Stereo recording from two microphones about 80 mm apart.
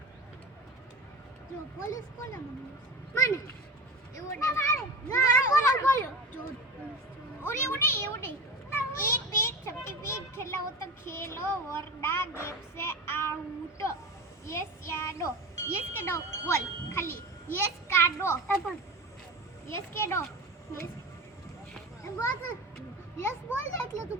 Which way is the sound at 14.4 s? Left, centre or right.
Left.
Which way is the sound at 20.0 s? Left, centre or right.
Left.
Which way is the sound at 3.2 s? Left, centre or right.
Left.